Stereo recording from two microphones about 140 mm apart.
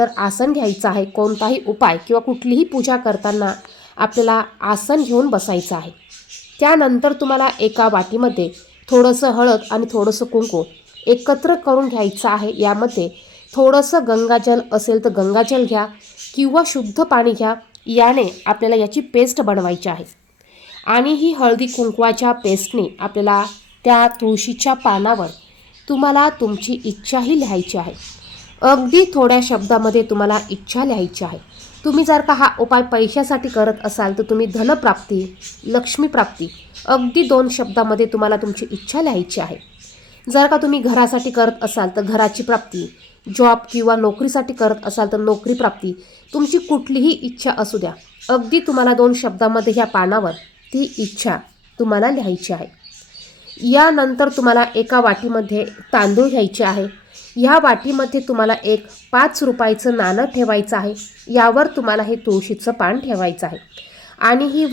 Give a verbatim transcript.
तर आसन घ्यायचं आहे. कोणताही उपाय किंवा कुठलीही पूजा करताना आपल्याला आसन घेऊन बसायचं आहे. त्यानंतर तुम्हाला एका वाटीमध्ये थोडंसं हळद आणि थोडंसं कुंकू एकत्र करून घ्यायचं आहे. यामध्ये थोडंसं गंगाजल असेल तर गंगाजल घ्या किंवा शुद्ध पाणी घ्या. याने आपल्याला याची पेस्ट बनवायची आहे आणि ही हळदी कुंकवाच्या पेस्टने आपल्याला त्या तुळशीच्या पानावर तुम्हाला तुमची इच्छाही लिहायची आहे. अगदी थोड्या शब्दामध्ये तुम्हाला इच्छा लिहायची आहे. तुम्ही जर का हा उपाय पैशासाठी करत असाल तर तुम्ही धनप्राप्ती, लक्ष्मीप्राप्ती अगदी दोन शब्दामध्ये तुम्हाला तुमची इच्छा लिहायची आहे. जर का तुम्ही घरासाठी करत असाल तर घराची प्राप्ती, जॉब किंवा नोकरीसाठी करत असाल तर नोकरी प्राप्ती, तुमची कुठलीही इच्छा असू द्या, अगदी तुम्हाला दोन शब्दामध्ये ह्या पानावर ती इच्छा तुम्हाला लिहायची आहे. यानंतर तुम्हाला एका वाटीमध्ये तांदूळ घ्यायचे आहे. ह्या वाटीमध्ये तुम्हाला एक पाच रुपयाचं नाणं ठेवायचं आहे. यावर तुम्हाला हे तुळशीचं पान ठेवायचं आहे आणि ही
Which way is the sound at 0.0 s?
30° left (ahead or behind).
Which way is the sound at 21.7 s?
25° left (ahead or behind).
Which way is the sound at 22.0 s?
40° left (ahead or behind).